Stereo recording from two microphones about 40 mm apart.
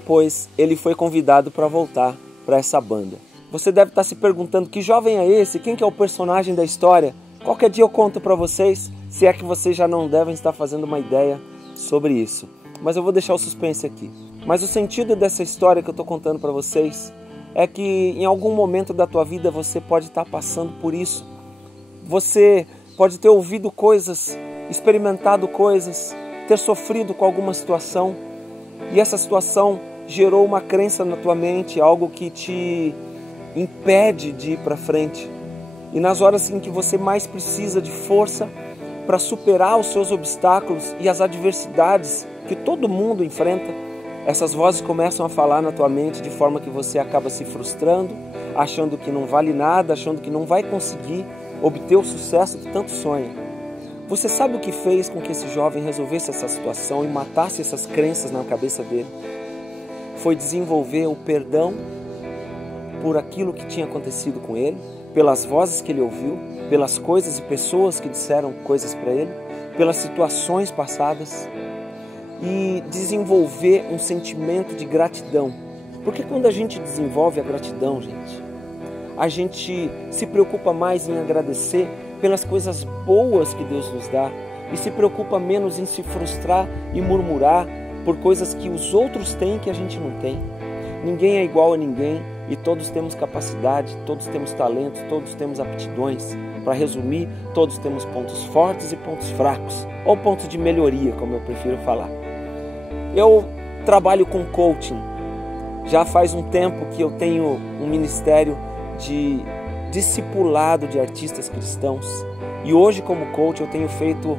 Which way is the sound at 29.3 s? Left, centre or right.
Right.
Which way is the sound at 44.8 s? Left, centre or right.
Centre.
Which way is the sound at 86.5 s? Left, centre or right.
Centre.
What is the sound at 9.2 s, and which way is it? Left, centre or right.
Speech, right.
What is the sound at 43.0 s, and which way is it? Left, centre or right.
Speech, centre.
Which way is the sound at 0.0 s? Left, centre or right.
Centre.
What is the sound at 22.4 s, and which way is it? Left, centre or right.
Speech, right.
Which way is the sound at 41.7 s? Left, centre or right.
Centre.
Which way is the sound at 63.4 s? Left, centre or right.
Centre.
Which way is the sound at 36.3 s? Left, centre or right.
Centre.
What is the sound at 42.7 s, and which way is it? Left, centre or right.
Speech, centre.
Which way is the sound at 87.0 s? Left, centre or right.
Centre.